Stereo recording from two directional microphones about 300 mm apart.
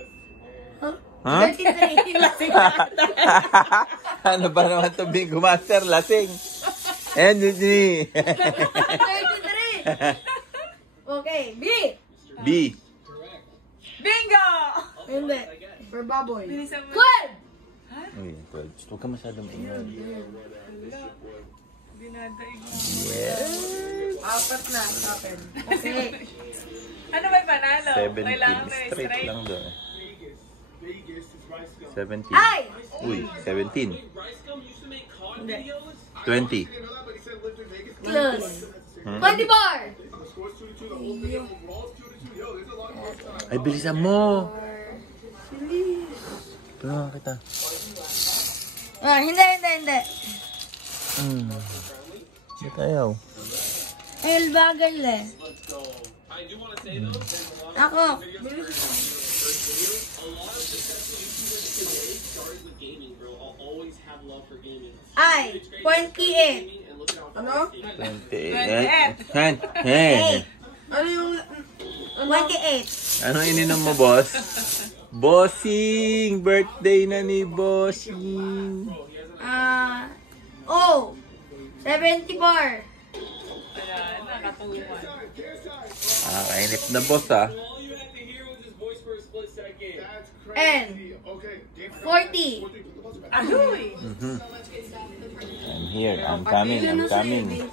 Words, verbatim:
Huh? Ano ba naman ito, Bingo Master? Lasing. Energy. thirty-three. Okay, B. B. Bingo! Hindi. For baboy. twelve! Uy, twelve. Huwag ka masyadong ingay. Yes. Apat na. Apat. Okay. Ano ba panalo? seventeen. Straight lang doon. seventeen. Ay! Uy, seventeen. twenty. Close. Hmm? twenty-four. Ay, bilisan mo. Tulungan kita. Ah, hindi, hindi, hindi. Hmm. Ba't ayaw? Ay, bagal eh. Hmm. Ako. Ay, twenty-eight. Ano? twenty-eight. twenty-eight. Ano yung... twenty-eight. Ano ininom mo, boss? Bossing! Birthday na ni Bossing. Ah... Uh, oh! seventy-four. Ayan, nakatuwan. Ah, kainip na boss, ah. And... forty. Ahoy! Mm-hmm. I'm here. I'm coming. I'm coming.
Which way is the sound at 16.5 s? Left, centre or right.
Left.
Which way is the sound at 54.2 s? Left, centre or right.
Centre.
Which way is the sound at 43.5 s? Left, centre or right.
Centre.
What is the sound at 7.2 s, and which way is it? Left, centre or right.
Speech, centre.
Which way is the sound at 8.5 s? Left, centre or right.
Left.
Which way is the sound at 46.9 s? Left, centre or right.
Centre.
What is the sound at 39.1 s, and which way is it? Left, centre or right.
A woman's voice, centre.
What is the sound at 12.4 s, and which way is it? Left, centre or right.
A man's voice, left.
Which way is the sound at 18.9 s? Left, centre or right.
Left.